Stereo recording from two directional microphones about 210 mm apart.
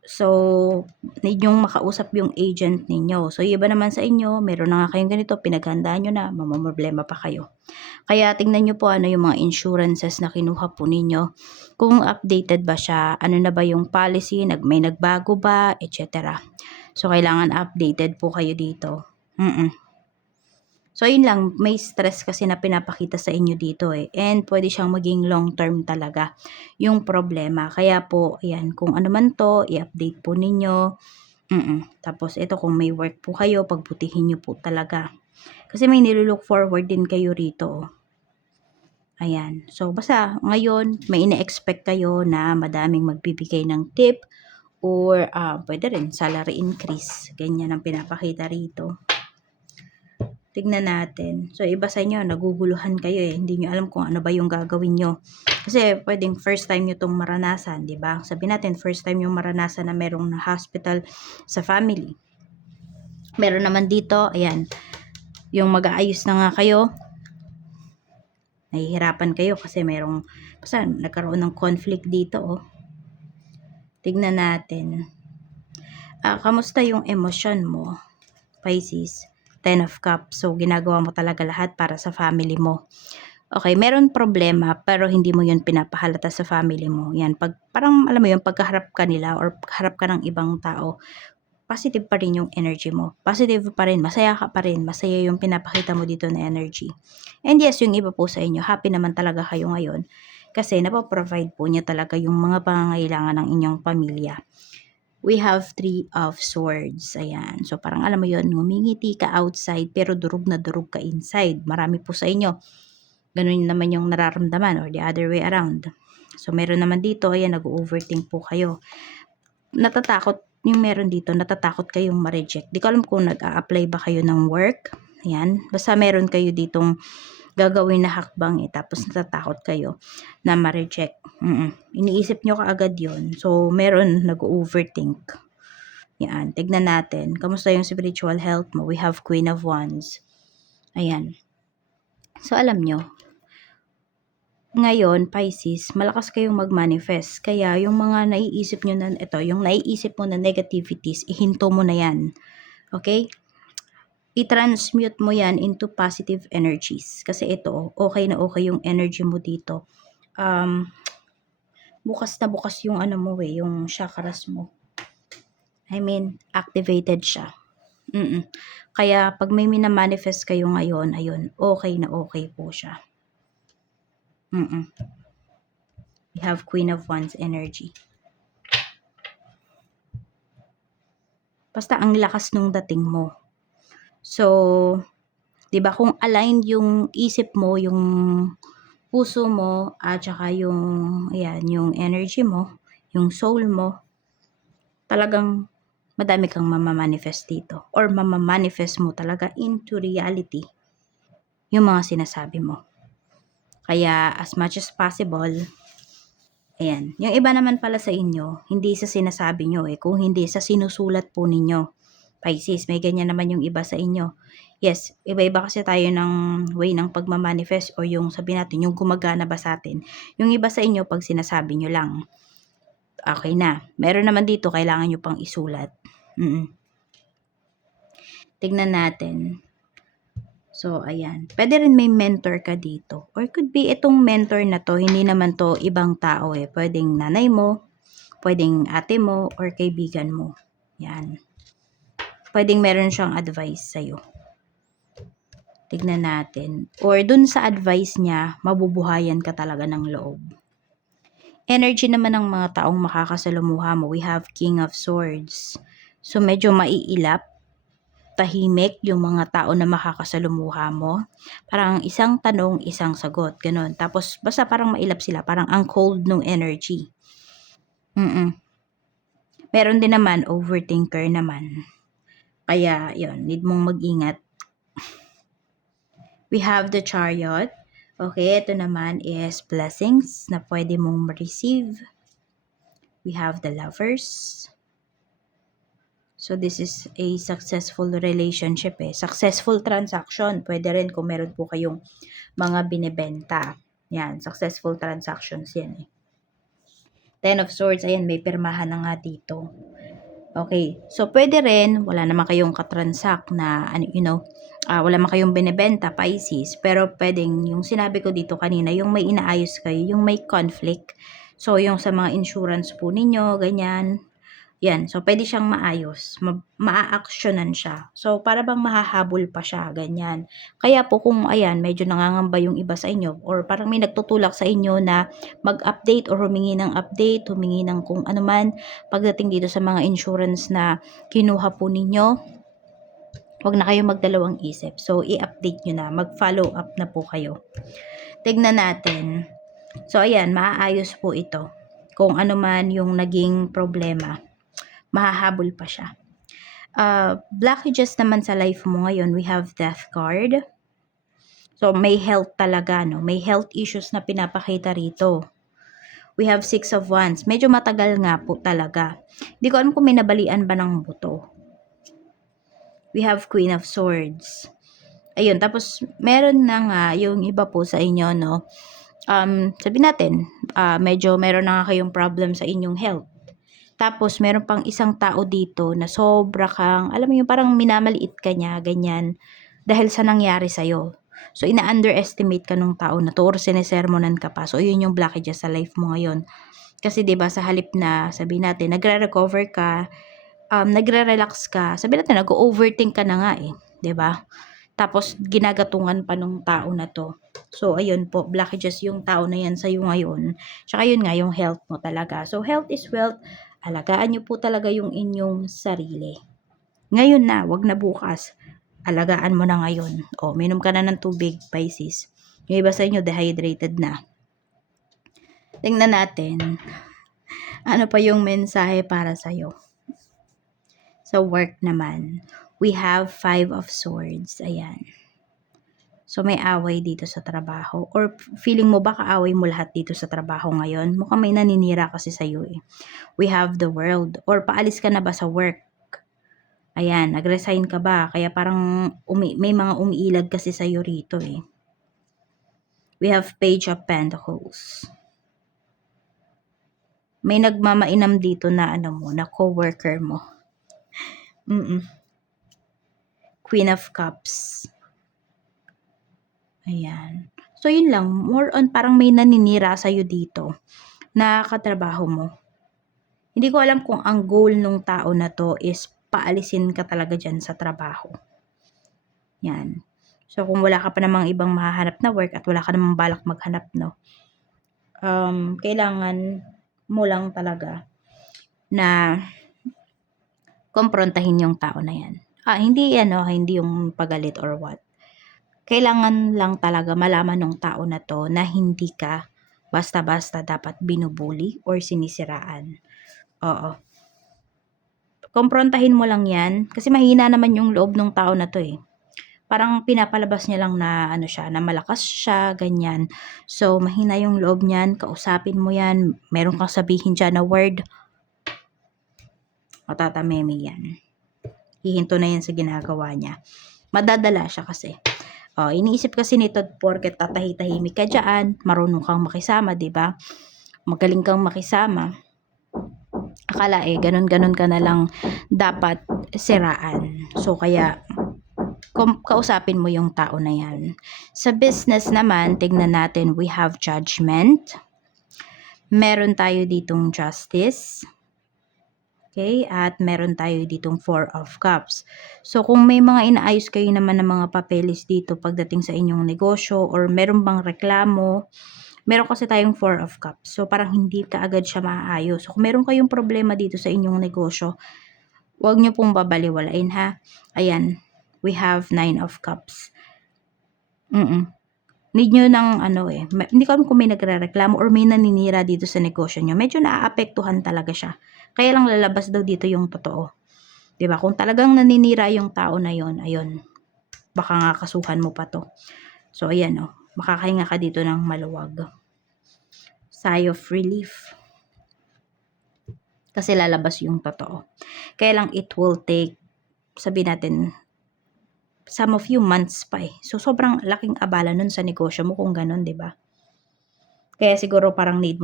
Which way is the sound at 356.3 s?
50° right (ahead or behind).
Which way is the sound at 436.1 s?
40° right (ahead or behind).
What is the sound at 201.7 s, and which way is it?
Speech, 50° right (ahead or behind).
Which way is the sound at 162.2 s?
35° right (ahead or behind).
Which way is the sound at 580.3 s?
45° right (ahead or behind).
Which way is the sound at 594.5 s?
30° right (ahead or behind).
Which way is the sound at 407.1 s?
45° right (ahead or behind).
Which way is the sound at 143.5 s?
40° right (ahead or behind).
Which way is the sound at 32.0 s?
45° right (ahead or behind).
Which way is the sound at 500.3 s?
40° right (ahead or behind).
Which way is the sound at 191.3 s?
50° right (ahead or behind).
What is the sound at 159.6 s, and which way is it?
Speech, 30° right (ahead or behind).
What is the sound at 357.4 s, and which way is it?
Speech, 50° right (ahead or behind).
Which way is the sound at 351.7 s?
45° right (ahead or behind).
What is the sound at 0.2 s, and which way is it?
Speech, 45° right (ahead or behind).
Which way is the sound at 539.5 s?
45° right (ahead or behind).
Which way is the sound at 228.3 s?
50° right (ahead or behind).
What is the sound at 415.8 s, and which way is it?
Speech, 55° right (ahead or behind).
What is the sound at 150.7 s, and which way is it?
Speech, 45° right (ahead or behind).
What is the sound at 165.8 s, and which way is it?
Speech, 35° right (ahead or behind).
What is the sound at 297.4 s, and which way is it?
A woman's voice, 25° right (ahead or behind).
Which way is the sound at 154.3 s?
50° right (ahead or behind).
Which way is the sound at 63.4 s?
55° right (ahead or behind).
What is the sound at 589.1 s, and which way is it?
Speech, 45° right (ahead or behind).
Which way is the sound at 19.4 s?
55° right (ahead or behind).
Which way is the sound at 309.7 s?
45° right (ahead or behind).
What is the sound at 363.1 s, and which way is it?
A woman's voice, 40° right (ahead or behind).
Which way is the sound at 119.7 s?
50° right (ahead or behind).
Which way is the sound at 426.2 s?
45° right (ahead or behind).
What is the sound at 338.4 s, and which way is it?
A woman's voice, 50° right (ahead or behind).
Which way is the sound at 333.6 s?
35° right (ahead or behind).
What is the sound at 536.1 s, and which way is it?
Speech, 50° right (ahead or behind).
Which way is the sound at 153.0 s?
50° right (ahead or behind).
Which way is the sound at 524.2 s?
45° right (ahead or behind).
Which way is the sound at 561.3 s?
50° right (ahead or behind).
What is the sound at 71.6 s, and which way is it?
Speech, 50° right (ahead or behind).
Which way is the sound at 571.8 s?
40° right (ahead or behind).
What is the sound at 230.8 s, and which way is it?
Speech, 50° right (ahead or behind).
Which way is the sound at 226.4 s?
55° right (ahead or behind).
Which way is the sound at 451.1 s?
35° right (ahead or behind).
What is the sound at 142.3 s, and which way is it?
Speech, 40° right (ahead or behind).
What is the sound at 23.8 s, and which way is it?
Speech, 45° right (ahead or behind).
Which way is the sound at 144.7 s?
40° right (ahead or behind).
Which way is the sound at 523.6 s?
40° right (ahead or behind).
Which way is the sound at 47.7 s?
50° right (ahead or behind).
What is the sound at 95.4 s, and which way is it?
Speech, 50° right (ahead or behind).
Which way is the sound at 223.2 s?
45° right (ahead or behind).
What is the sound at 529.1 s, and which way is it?
Speech, 50° right (ahead or behind).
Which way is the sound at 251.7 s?
45° right (ahead or behind).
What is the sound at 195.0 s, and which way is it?
Speech, 45° right (ahead or behind).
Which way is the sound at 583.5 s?
45° right (ahead or behind).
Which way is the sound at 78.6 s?
50° right (ahead or behind).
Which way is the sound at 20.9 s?
50° right (ahead or behind).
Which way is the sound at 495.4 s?
35° right (ahead or behind).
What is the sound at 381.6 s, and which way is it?
Speech, 40° right (ahead or behind).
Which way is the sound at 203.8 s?
45° right (ahead or behind).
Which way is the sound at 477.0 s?
20° right (ahead or behind).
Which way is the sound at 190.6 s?
50° right (ahead or behind).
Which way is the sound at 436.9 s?
40° right (ahead or behind).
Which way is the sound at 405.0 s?
20° right (ahead or behind).